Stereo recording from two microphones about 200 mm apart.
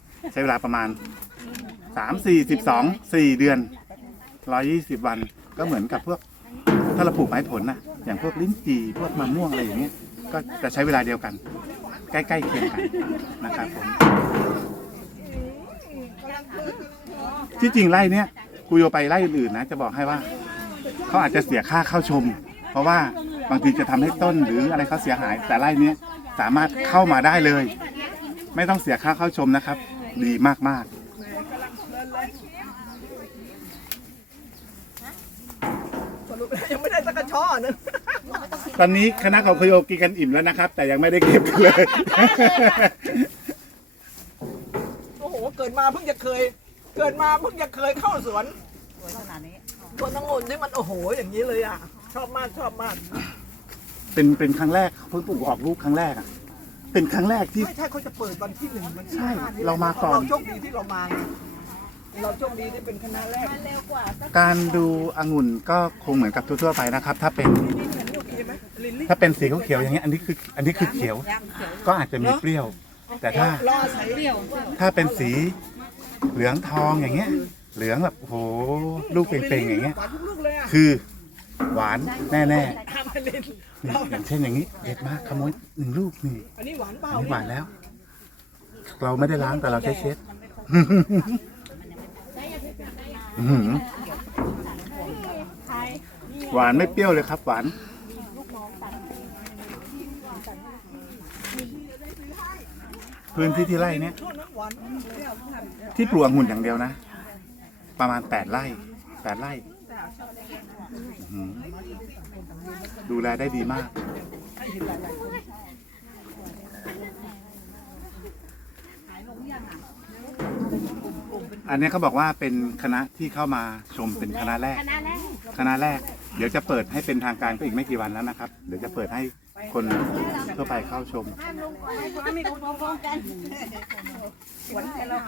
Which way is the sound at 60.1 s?
20° left (ahead or behind).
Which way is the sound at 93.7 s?
35° left (ahead or behind).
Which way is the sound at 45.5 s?
30° right (ahead or behind).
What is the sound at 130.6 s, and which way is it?
Speech, 15° right (ahead or behind).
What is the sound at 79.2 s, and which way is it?
Speech, 50° left (ahead or behind).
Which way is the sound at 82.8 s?
45° left (ahead or behind).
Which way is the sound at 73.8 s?
45° left (ahead or behind).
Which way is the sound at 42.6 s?
60° right (ahead or behind).